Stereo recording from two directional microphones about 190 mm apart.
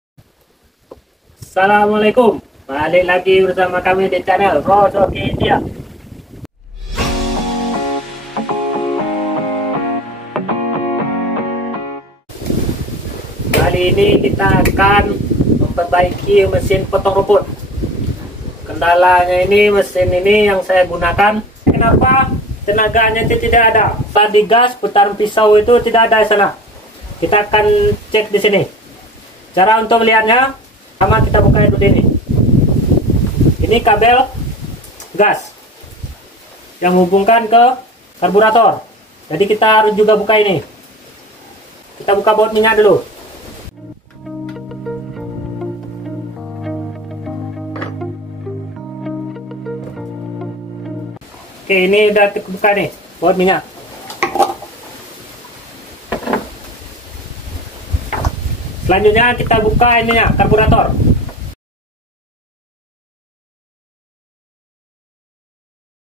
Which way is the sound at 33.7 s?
30° left (ahead or behind).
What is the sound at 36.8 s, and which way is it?
Speech, 40° left (ahead or behind).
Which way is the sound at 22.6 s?
45° left (ahead or behind).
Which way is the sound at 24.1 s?
25° left (ahead or behind).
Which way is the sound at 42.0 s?
30° left (ahead or behind).